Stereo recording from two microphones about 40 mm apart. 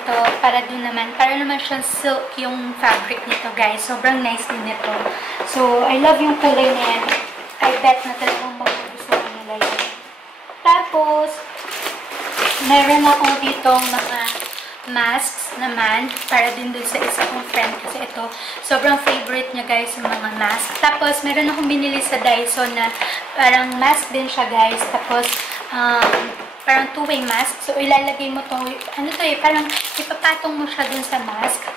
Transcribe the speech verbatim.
So, para dun naman, para naman siyang silk yung fabric nito, guys. Sobrang nice din nito. So, I love yung kulay na yan. I bet na talagang magugustuhan nila yun. Tapos, meron ako ditong mga masks naman, para din dun sa isa kong friend kasi ito, sobrang favorite niya, guys, yung mga mask. Tapos, meron akong binili sa Daiso na parang mask din siya, guys. Tapos, um, parang two-way mask. So, ilalagay mo to, ano to eh, parang ipapatong mo siya dun sa mask.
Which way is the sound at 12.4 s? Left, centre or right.
Centre.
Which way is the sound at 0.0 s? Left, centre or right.
Centre.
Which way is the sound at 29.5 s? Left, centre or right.
Centre.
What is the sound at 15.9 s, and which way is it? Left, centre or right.
Speech, centre.